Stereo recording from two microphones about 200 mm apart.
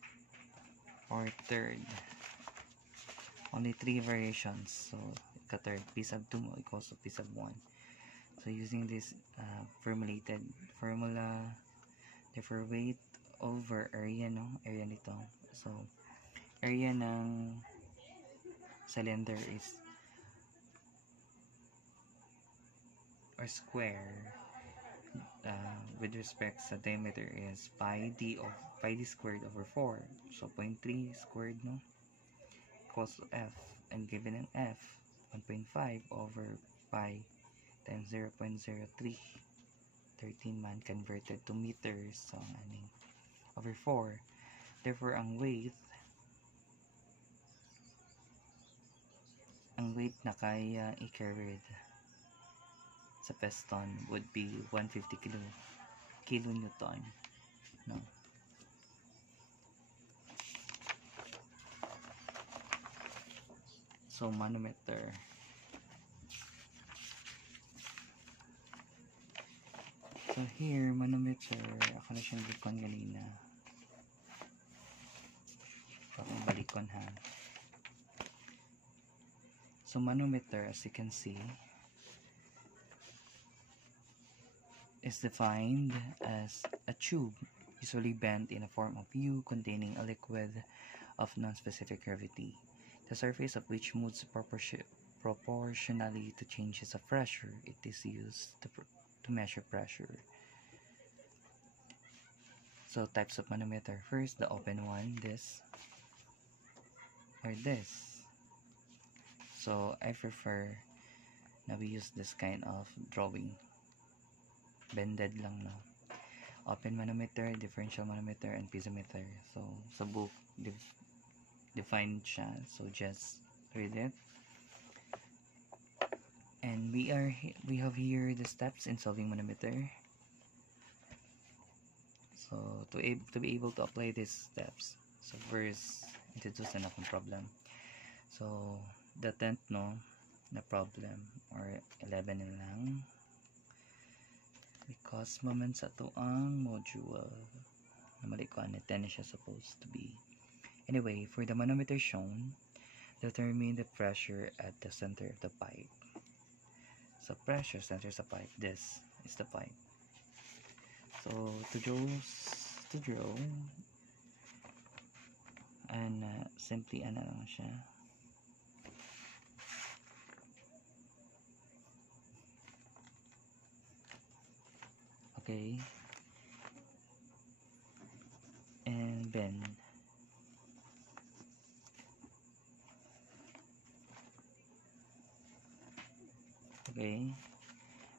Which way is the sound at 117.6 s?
45° right (ahead or behind).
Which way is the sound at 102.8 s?
45° right (ahead or behind).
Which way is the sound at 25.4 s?
45° right (ahead or behind).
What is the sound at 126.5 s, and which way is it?
Speech, 45° right (ahead or behind).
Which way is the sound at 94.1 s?
45° right (ahead or behind).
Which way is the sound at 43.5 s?
40° right (ahead or behind).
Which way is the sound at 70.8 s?
40° right (ahead or behind).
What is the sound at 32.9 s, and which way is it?
Speech, 45° right (ahead or behind).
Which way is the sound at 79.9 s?
35° right (ahead or behind).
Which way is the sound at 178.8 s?
35° right (ahead or behind).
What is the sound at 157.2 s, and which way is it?
Speech, 40° right (ahead or behind).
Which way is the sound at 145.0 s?
50° right (ahead or behind).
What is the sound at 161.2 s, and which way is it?
Speech, 35° right (ahead or behind).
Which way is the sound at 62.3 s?
15° right (ahead or behind).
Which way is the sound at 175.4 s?
30° right (ahead or behind).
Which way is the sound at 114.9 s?
45° right (ahead or behind).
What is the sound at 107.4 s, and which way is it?
Speech, 40° right (ahead or behind).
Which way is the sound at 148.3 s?
45° right (ahead or behind).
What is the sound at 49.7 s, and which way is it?
Speech, 45° right (ahead or behind).